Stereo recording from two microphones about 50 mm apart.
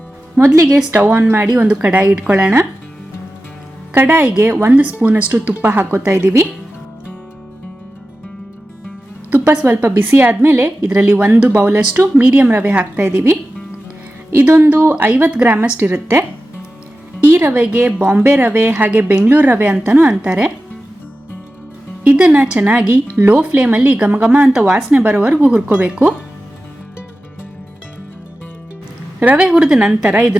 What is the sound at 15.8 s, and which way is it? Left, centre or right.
A woman's voice, right.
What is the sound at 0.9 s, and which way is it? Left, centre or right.
A woman's voice, right.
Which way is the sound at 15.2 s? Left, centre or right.
Right.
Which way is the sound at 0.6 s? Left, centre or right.
Centre.